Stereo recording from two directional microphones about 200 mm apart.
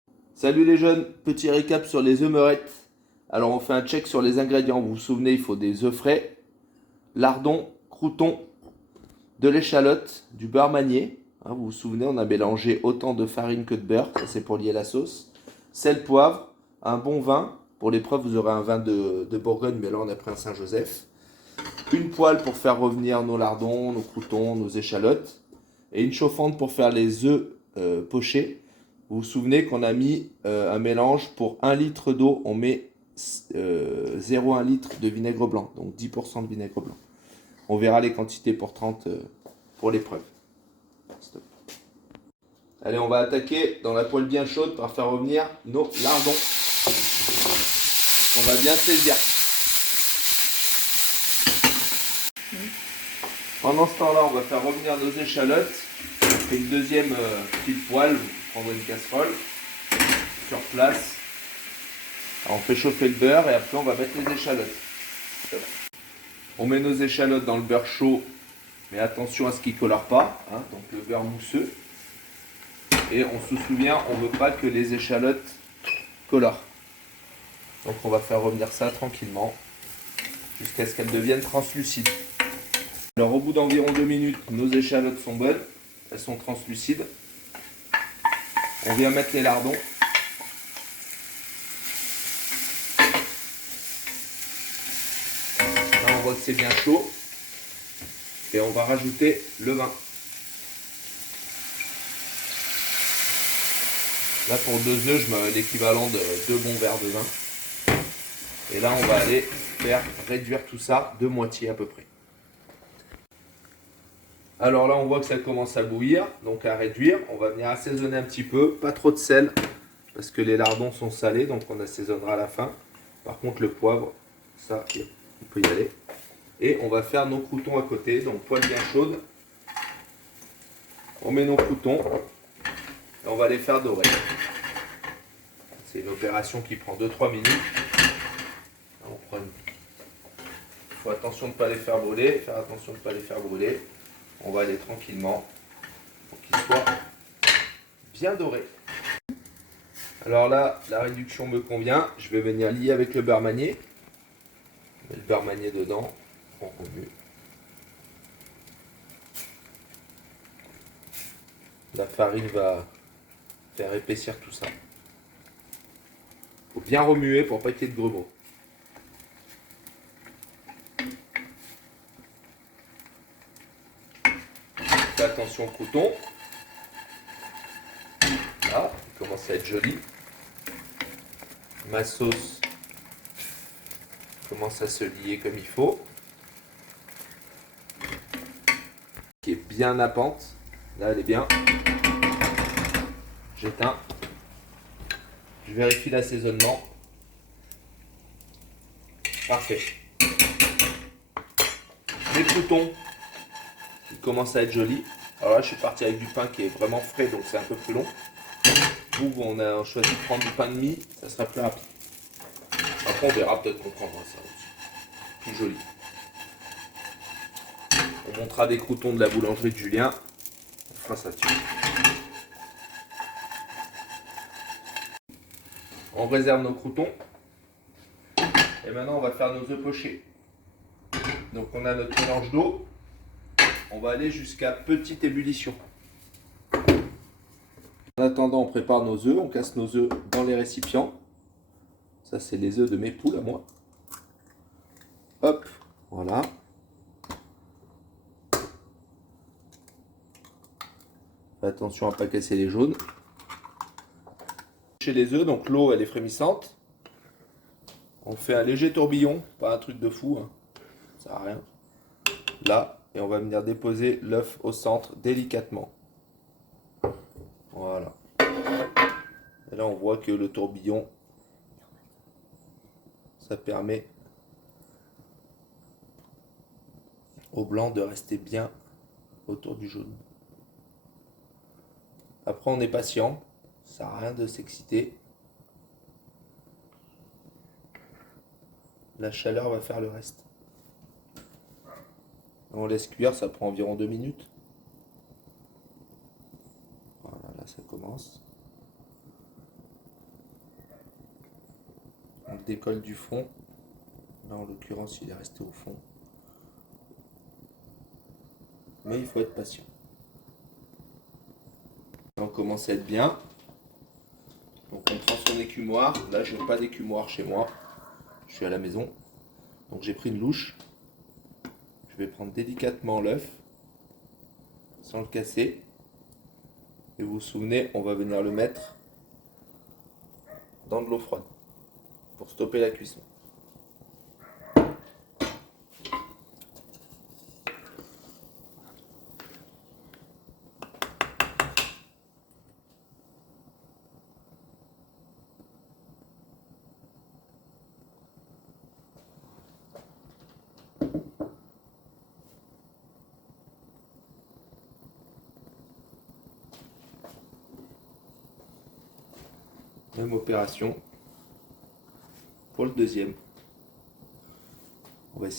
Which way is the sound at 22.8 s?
20° right (ahead or behind).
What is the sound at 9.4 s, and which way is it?
A man's voice, 5° right (ahead or behind).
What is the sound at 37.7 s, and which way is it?
Speech, 35° right (ahead or behind).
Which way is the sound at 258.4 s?
45° left (ahead or behind).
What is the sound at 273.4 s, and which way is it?
Speech, 40° left (ahead or behind).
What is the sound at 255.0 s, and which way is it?
Speech, 35° left (ahead or behind).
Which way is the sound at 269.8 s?
40° left (ahead or behind).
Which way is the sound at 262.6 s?
40° left (ahead or behind).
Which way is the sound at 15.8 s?
15° right (ahead or behind).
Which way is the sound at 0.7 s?
20° right (ahead or behind).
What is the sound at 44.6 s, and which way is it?
Speech, 20° right (ahead or behind).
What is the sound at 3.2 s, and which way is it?
A man's voice, centre (ahead or behind).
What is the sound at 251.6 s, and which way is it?
Speech, 20° right (ahead or behind).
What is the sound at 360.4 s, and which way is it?
Speech, 45° right (ahead or behind).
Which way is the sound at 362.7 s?
45° right (ahead or behind).